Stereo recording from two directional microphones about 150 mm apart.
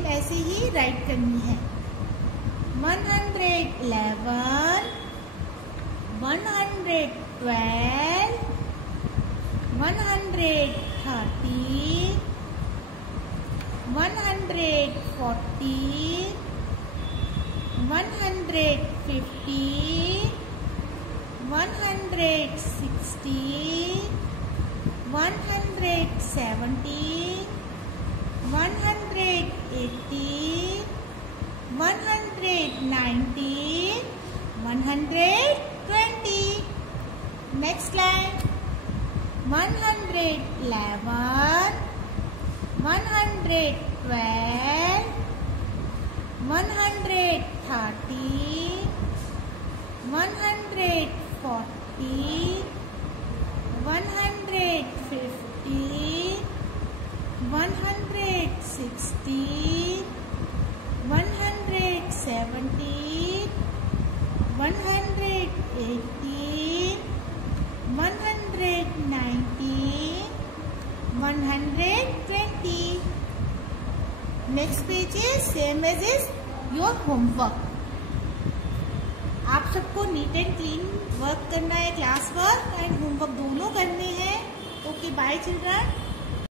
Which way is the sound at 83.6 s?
45° right (ahead or behind).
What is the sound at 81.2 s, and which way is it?
A woman's voice, 40° right (ahead or behind).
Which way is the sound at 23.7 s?
40° right (ahead or behind).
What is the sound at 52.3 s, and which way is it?
Music, 10° right (ahead or behind).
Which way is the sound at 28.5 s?
40° right (ahead or behind).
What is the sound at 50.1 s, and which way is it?
A woman's voice, 40° right (ahead or behind).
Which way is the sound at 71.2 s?
45° right (ahead or behind).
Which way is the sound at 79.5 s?
35° right (ahead or behind).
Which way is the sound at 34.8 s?
45° right (ahead or behind).